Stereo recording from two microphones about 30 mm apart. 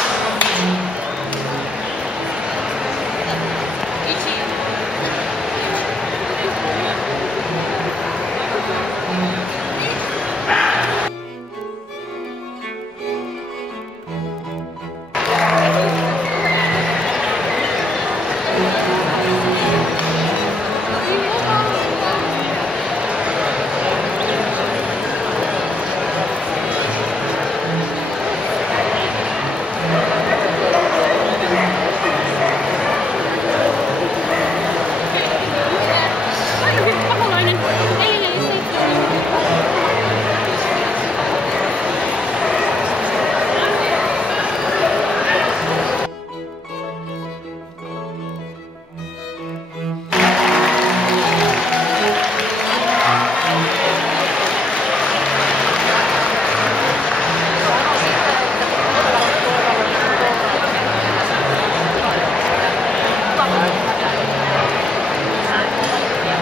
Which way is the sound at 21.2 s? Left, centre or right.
Right.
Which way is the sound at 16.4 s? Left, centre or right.
Centre.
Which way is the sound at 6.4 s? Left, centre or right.
Right.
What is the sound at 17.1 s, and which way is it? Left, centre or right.
Music, centre.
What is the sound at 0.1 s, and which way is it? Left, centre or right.
Tap, centre.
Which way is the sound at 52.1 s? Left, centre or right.
Centre.